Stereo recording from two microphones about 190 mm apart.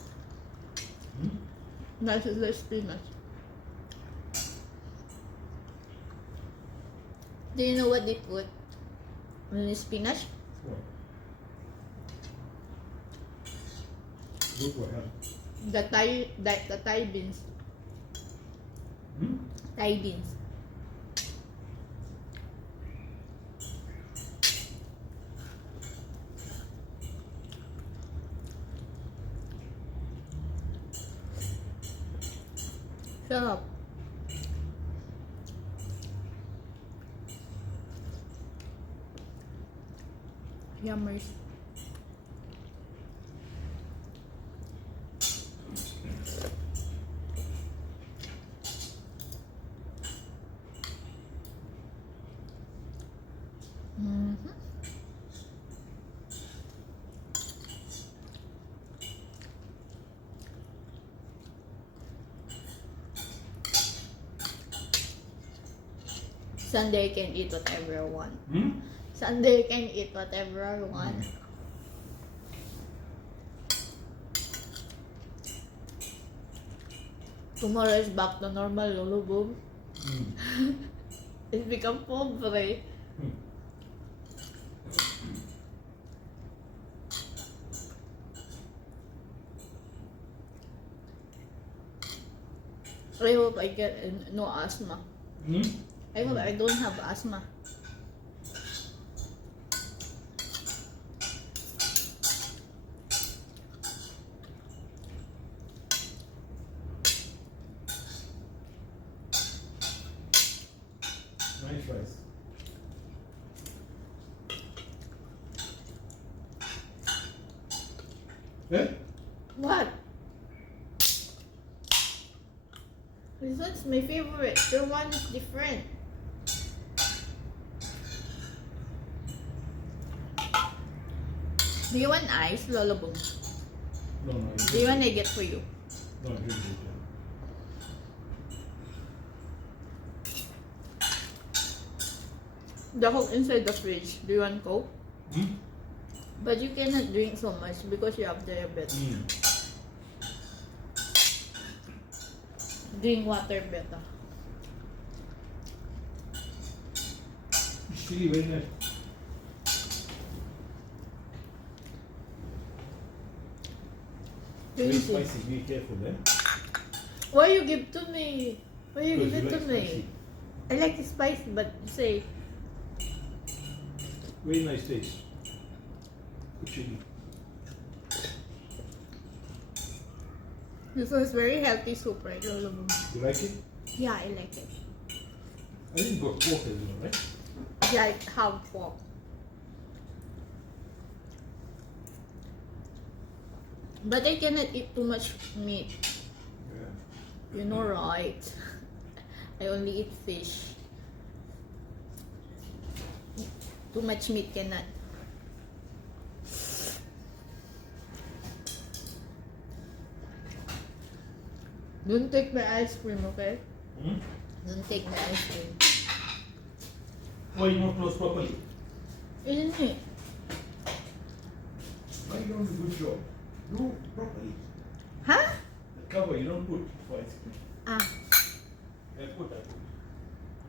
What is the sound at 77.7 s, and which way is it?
A woman's voice, 20° right (ahead or behind).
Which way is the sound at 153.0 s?
15° right (ahead or behind).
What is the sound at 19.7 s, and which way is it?
A woman's voice, 15° right (ahead or behind).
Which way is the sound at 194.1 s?
20° right (ahead or behind).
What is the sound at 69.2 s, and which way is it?
A woman's voice, 20° right (ahead or behind).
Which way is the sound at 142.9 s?
15° right (ahead or behind).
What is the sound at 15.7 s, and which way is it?
A woman's voice, 20° right (ahead or behind).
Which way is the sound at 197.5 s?
15° right (ahead or behind).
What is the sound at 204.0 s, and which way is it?
A woman's voice, 15° right (ahead or behind).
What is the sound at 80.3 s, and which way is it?
A woman's voice, 20° right (ahead or behind).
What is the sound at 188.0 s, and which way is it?
A woman's voice, 15° right (ahead or behind).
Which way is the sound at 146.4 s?
15° right (ahead or behind).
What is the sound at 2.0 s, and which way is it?
A woman's voice, 20° right (ahead or behind).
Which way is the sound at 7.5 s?
20° right (ahead or behind).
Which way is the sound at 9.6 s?
15° right (ahead or behind).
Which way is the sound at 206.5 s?
10° right (ahead or behind).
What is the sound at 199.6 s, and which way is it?
A woman's voice, 15° right (ahead or behind).